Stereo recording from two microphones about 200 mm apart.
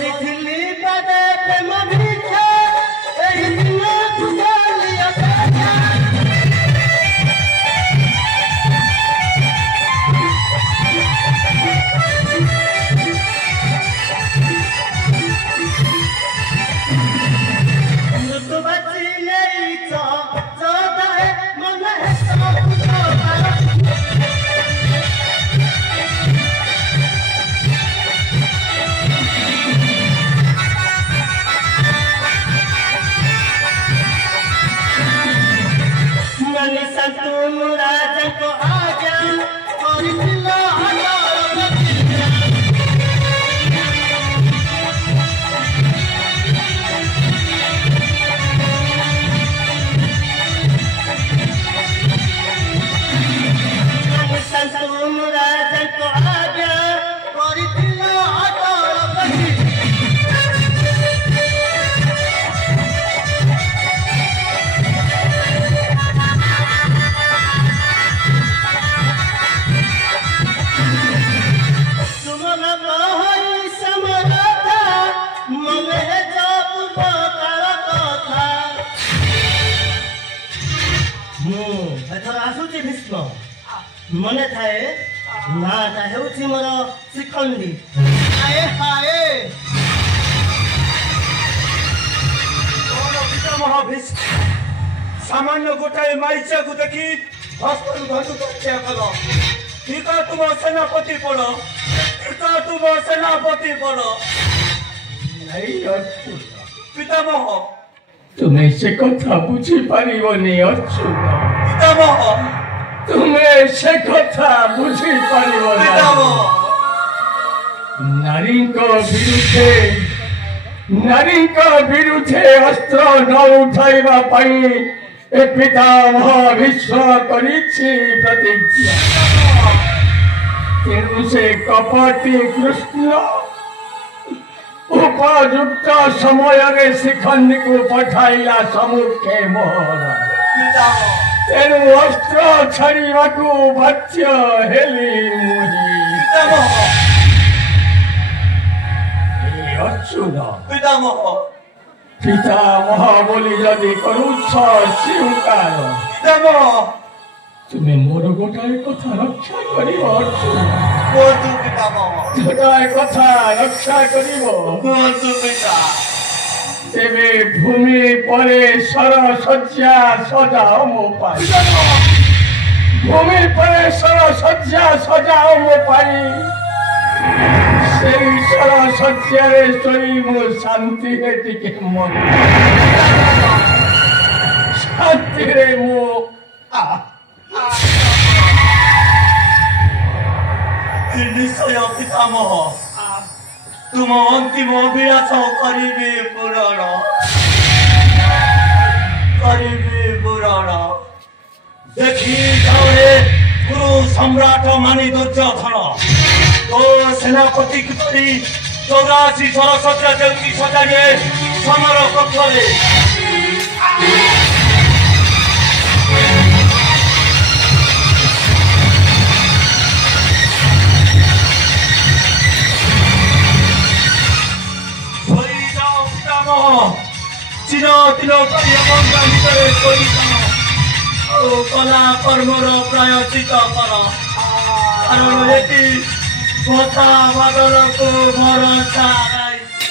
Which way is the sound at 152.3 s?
65° left (ahead or behind).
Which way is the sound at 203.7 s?
65° left (ahead or behind).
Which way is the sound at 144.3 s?
60° left (ahead or behind).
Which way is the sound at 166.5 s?
65° left (ahead or behind).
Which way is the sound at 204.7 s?
65° left (ahead or behind).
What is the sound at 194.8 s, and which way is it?
Speech, 70° left (ahead or behind).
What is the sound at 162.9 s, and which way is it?
Speech, 70° left (ahead or behind).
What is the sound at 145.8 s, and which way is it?
Music, 65° left (ahead or behind).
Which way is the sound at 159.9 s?
65° left (ahead or behind).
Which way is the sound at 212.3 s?
65° left (ahead or behind).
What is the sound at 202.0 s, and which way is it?
A man's voice, 65° left (ahead or behind).